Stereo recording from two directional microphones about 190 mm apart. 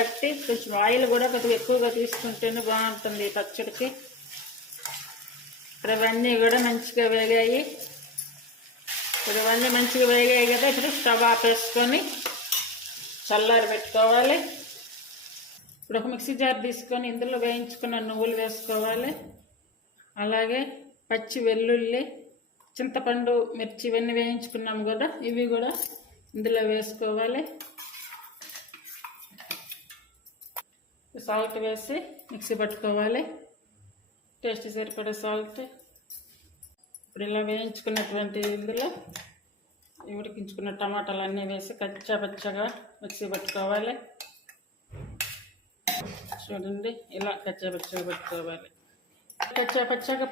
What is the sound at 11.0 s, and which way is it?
Sizzle, 45° left (ahead or behind).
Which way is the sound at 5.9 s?
45° left (ahead or behind).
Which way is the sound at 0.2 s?
40° left (ahead or behind).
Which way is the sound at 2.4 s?
40° left (ahead or behind).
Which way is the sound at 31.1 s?
30° left (ahead or behind).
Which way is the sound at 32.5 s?
45° left (ahead or behind).